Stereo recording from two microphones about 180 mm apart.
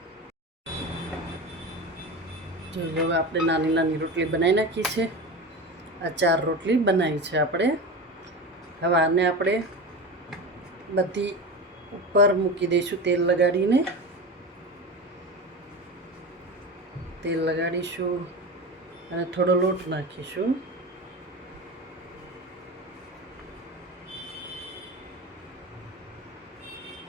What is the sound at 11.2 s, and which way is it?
Speech, 80° right.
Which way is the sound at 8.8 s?
75° right (ahead or behind).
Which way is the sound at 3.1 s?
75° right (ahead or behind).